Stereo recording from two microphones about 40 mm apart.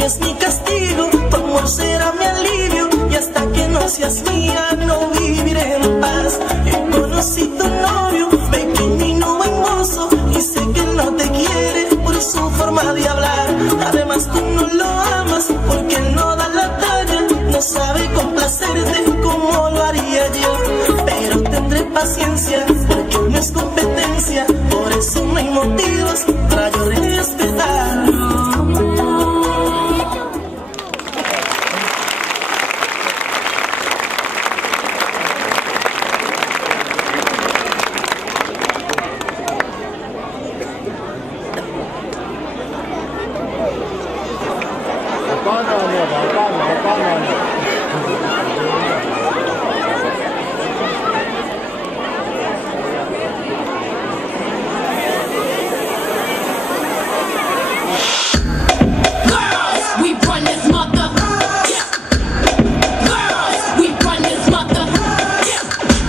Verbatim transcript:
es mi castigo, tu amor será mi alivio, y hasta que no seas mía no viviré en paz. Yo conocí tu novio, pequeño buen mozo, y sé que él no te quiere por su forma de hablar. Además tú no lo amas porque él no da la talla, no sabe complacerte como lo haría yo. Pero tendré paciencia porque él no es competencia, por eso no hay motivos para yo respetar.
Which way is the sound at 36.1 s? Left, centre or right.
Centre.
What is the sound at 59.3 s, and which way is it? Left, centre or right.
Crowd, centre.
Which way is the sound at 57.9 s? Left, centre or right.
Centre.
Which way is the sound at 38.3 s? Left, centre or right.
Centre.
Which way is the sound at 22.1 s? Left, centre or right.
Centre.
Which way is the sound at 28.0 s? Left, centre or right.
Centre.